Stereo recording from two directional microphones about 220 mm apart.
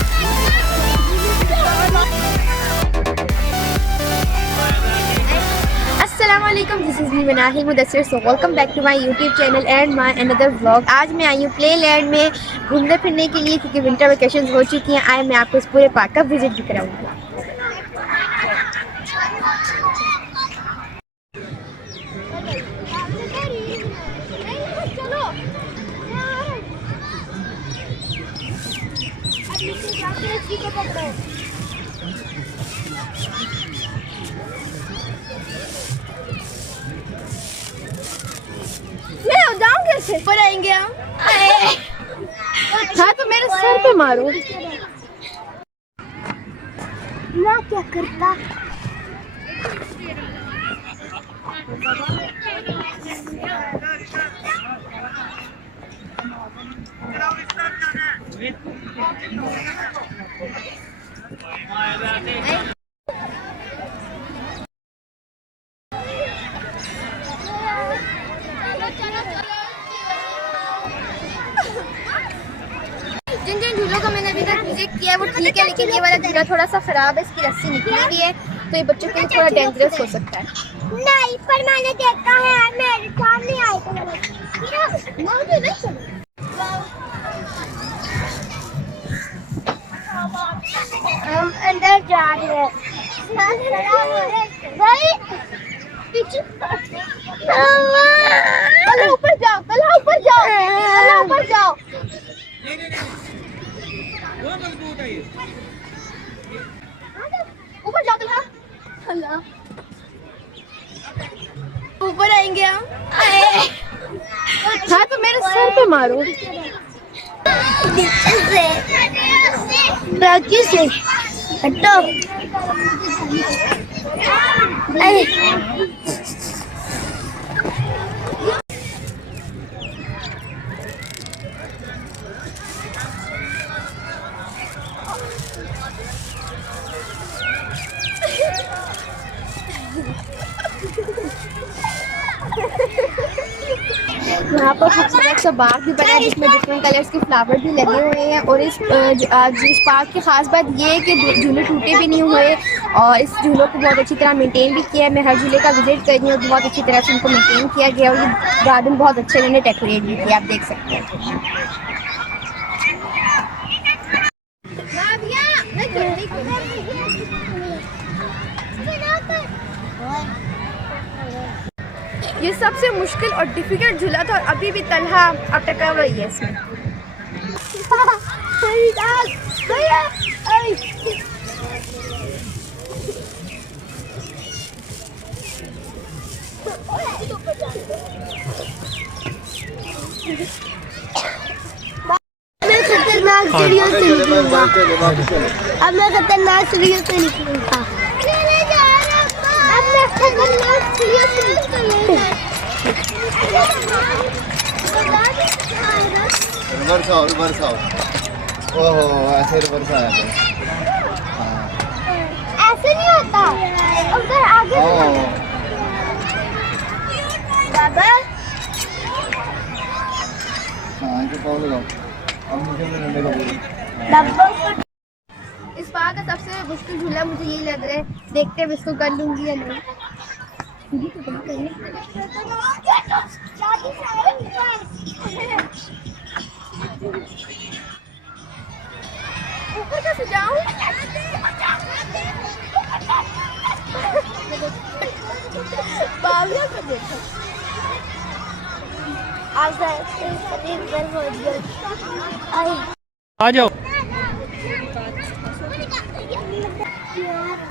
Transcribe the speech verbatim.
Assalamualaikum, this is me Manahil Mudassir. So welcome back to my YouTube channel and my another vlog. आज मैं आई हूँ playland में घूमने फिरने के लिए क्योंकि विंटर वेकेशंस हो चुकी हैं. आज मैं आपको इस पूरे पार्क का विजिट भी कराऊंगी. ऊपर आएंगे हम. हाँ तो मेरे सर पे मारो ना. क्या करता जिन जिन झूलों का मैंने अभी तक विजिट किया है वो ठीक है, लेकिन ये वाला झूला थोड़ा सा खराब है. इसकी रस्सी निकली हुई है तो ये बच्चों के लिए थोड़ा डेंजरस हो सकता है. नहीं पर मैंने देखा है, मेरे सामने आए तो हम अंदर जा रहे हैं भाई. कल ऊपर जाओ, कल ऊपर जाओ, कल ऊपर जाओ. ऊपर जाओ अल्लाह. ऊपर आएंगे हम. हाँ तो मेरे सर पे मारो नीचे से हटो. यहाँ पर खूबसूरत सा बाग भी बना है जिसमें डिफरेंट कलर्स के फ्लावर भी लगे हुए हैं. और इस इस पार्क की खास बात ये है कि झूले टूटे भी नहीं हुए और इस झूलों को बहुत अच्छी तरह मेंटेन भी किया है. मैं हर झूले का विजिट कर रही हूँ, बहुत अच्छी तरह से उनको मेंटेन किया गया और ये गार्डन बहुत अच्छे इन्होंने डेकोरेट भी किया, आप देख सकते हैं. ये सबसे मुश्किल और डिफिकल्ट झूला था और अभी भी तलहा अटका हुआ है इसमें. मैं खतरनाक सीढ़ियों से निकलूंगा. अब मैं खतरनाक सीढ़ियों से निकलूंगा. अब मैं खतरनाक सीढ़ियों से निकलूंगा. रिवर्स आओ, रिवर्स आओ. ओहो ऐसे रिवर्स आया था. ऐसे नहीं होता, उधर आगे बाबा. हाँ इनको पाओ लगाओ. अब मुझे डंडे का बोलो. इस बार का सबसे मुश्किल झूला मुझे यही लग रहा है. देखते हैं इसको कर लूंगी या नहीं. ऊपर कैसे जाऊं? बाविया को देखो. आ जाओ.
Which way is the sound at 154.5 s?
45° right (ahead or behind).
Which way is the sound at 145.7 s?
30° right (ahead or behind).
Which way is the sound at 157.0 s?
45° right (ahead or behind).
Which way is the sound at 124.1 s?
45° left (ahead or behind).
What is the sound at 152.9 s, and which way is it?
A woman's voice, 20° right (ahead or behind).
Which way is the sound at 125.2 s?
45° left (ahead or behind).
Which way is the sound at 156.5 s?
20° right (ahead or behind).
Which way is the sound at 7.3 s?
Centre (ahead or behind).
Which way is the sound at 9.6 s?
Centre (ahead or behind).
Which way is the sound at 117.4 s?
40° left (ahead or behind).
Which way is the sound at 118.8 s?
40° left (ahead or behind).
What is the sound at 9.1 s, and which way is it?
Speech, 20° right (ahead or behind).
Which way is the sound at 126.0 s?
Centre (ahead or behind).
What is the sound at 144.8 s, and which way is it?
Speech, 40° right (ahead or behind).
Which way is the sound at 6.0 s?
Centre (ahead or behind).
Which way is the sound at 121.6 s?
Centre (ahead or behind).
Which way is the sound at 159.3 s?
45° right (ahead or behind).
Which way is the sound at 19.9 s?
25° right (ahead or behind).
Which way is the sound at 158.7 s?
15° right (ahead or behind).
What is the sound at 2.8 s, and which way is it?
Music, centre (ahead or behind).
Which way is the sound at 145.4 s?
15° right (ahead or behind).